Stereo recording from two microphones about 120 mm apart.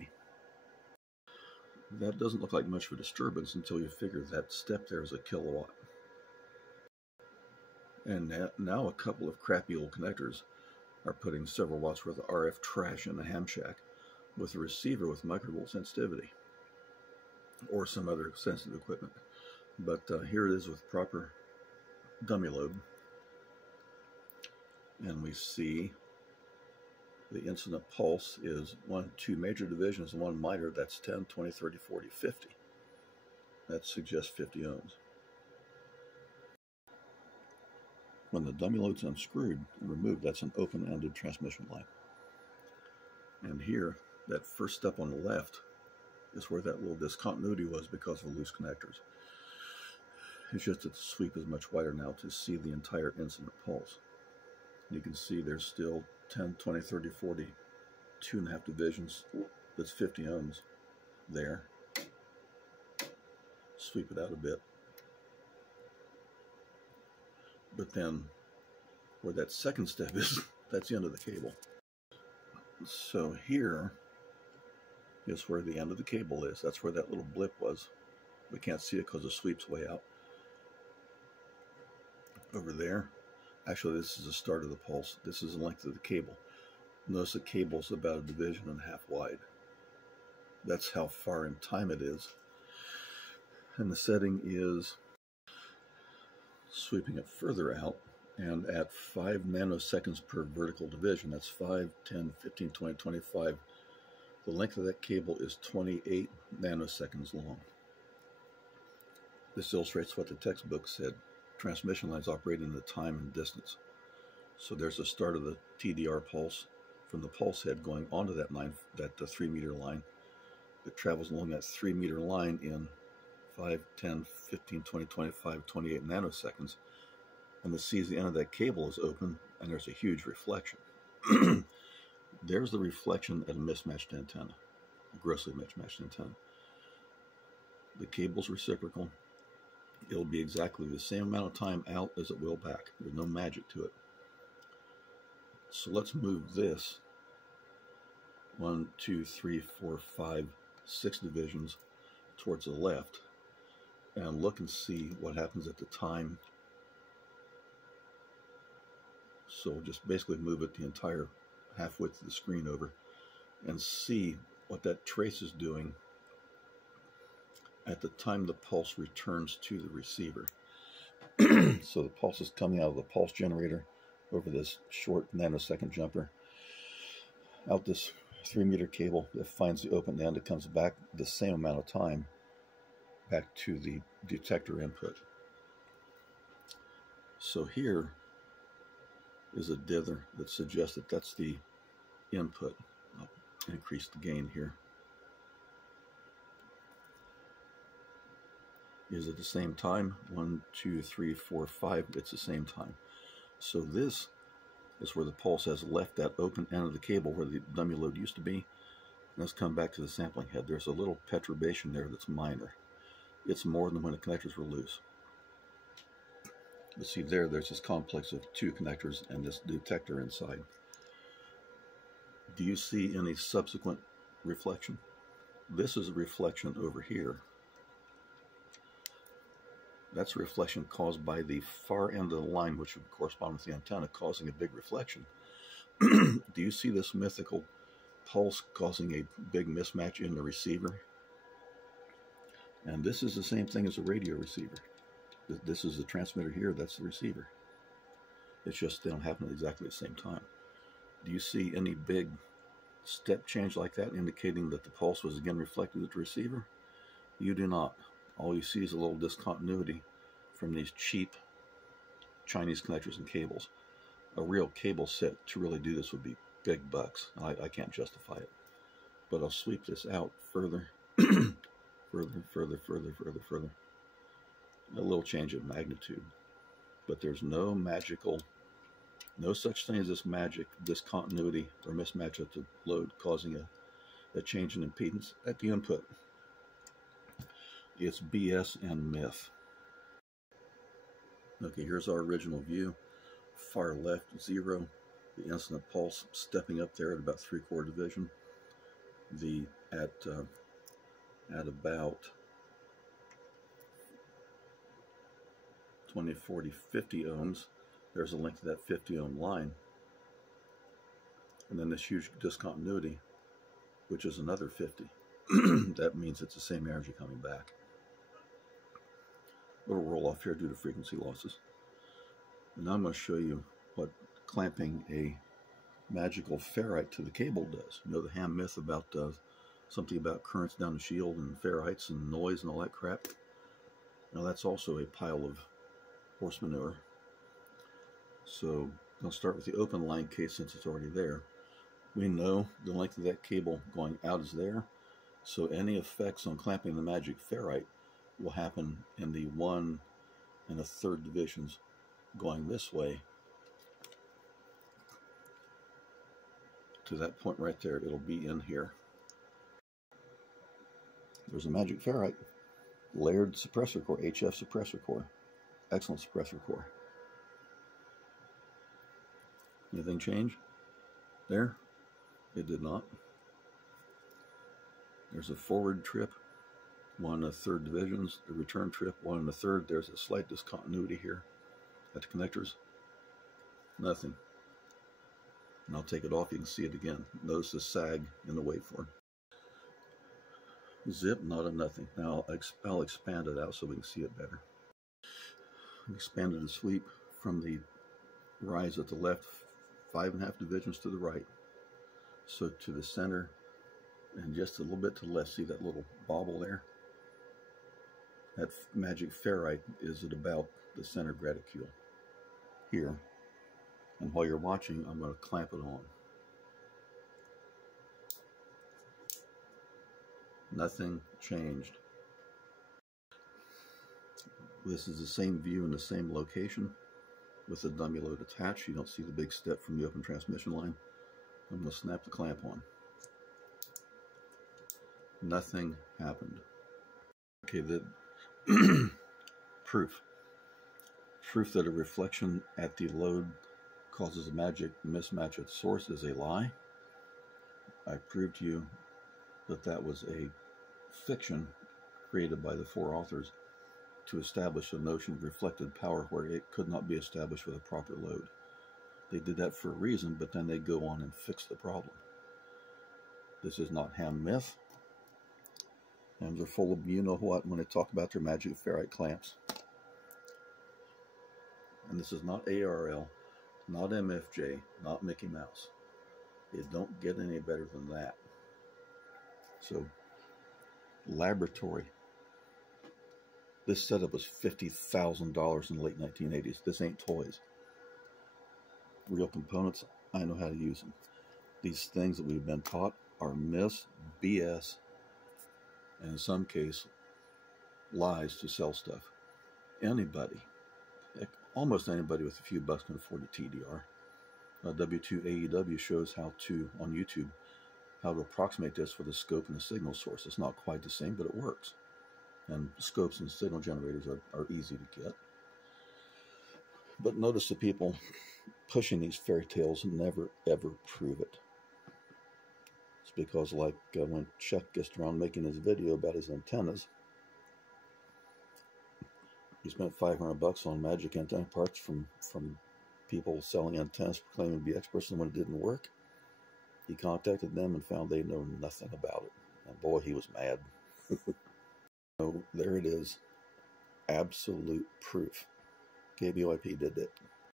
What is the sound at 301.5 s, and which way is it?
Speech, centre (ahead or behind).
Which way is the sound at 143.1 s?
Centre (ahead or behind).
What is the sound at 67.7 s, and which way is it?
Speech, 5° right (ahead or behind).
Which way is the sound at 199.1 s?
5° left (ahead or behind).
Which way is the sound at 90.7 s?
Centre (ahead or behind).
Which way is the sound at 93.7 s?
15° right (ahead or behind).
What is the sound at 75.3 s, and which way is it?
Speech, centre (ahead or behind).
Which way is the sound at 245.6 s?
5° right (ahead or behind).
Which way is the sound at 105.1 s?
5° right (ahead or behind).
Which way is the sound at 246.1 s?
5° left (ahead or behind).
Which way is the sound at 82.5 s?
Centre (ahead or behind).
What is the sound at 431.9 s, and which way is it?
Speech, 15° left (ahead or behind).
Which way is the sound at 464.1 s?
30° left (ahead or behind).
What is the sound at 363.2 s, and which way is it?
Speech, 10° left (ahead or behind).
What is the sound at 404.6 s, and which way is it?
Speech, 15° left (ahead or behind).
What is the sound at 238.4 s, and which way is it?
Speech, 5° left (ahead or behind).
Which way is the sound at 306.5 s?
Centre (ahead or behind).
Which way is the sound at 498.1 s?
10° left (ahead or behind).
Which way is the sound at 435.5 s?
15° left (ahead or behind).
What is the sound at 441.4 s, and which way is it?
Speech, 5° left (ahead or behind).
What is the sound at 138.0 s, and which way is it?
Speech, 5° left (ahead or behind).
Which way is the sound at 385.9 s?
Centre (ahead or behind).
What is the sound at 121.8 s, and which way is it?
Speech, 5° left (ahead or behind).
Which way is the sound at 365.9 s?
5° left (ahead or behind).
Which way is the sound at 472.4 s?
10° left (ahead or behind).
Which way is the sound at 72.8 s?
Centre (ahead or behind).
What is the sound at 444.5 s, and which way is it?
Speech, 20° left (ahead or behind).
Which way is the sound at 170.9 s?
Centre (ahead or behind).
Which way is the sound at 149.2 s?
5° left (ahead or behind).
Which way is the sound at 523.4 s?
5° left (ahead or behind).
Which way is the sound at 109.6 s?
Centre (ahead or behind).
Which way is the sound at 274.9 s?
5° left (ahead or behind).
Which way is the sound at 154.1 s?
5° left (ahead or behind).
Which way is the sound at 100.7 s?
5° right (ahead or behind).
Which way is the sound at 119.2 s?
5° left (ahead or behind).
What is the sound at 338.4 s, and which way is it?
Speech, centre (ahead or behind).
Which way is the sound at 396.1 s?
5° left (ahead or behind).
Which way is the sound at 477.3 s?
5° right (ahead or behind).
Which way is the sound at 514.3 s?
10° left (ahead or behind).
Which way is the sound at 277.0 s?
5° left (ahead or behind).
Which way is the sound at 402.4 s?
10° left (ahead or behind).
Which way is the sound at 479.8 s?
20° left (ahead or behind).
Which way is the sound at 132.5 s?
Centre (ahead or behind).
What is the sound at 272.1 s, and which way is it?
Speech, 10° left (ahead or behind).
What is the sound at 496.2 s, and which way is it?
Speech, 5° left (ahead or behind).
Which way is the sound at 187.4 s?
Centre (ahead or behind).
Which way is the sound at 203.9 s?
5° left (ahead or behind).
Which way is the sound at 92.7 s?
15° right (ahead or behind).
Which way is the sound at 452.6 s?
30° left (ahead or behind).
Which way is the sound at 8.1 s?
5° left (ahead or behind).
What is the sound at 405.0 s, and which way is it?
Speech, 15° left (ahead or behind).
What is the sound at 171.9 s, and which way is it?
Speech, 5° left (ahead or behind).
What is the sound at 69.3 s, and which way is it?
Speech, 5° right (ahead or behind).